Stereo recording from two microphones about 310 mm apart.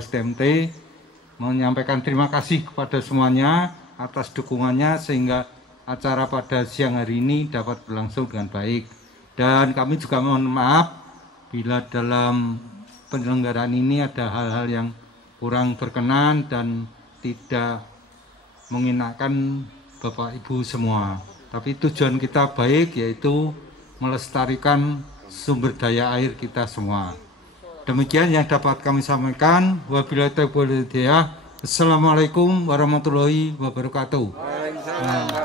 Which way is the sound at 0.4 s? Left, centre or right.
Centre.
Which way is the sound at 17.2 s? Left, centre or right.
Left.